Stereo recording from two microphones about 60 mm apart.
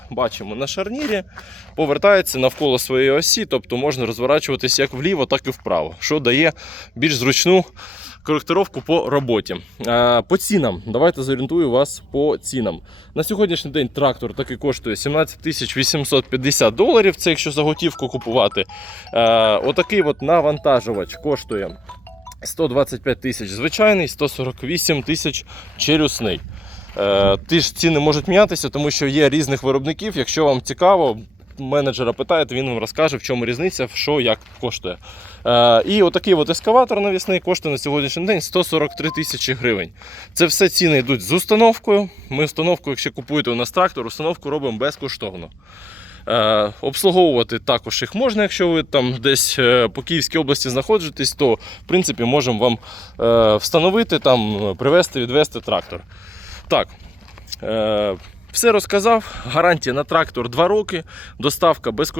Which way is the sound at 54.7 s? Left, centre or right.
Right.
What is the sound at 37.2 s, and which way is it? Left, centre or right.
Speech, right.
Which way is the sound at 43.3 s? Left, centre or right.
Right.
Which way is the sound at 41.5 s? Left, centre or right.
Right.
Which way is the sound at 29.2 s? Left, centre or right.
Right.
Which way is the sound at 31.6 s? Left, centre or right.
Right.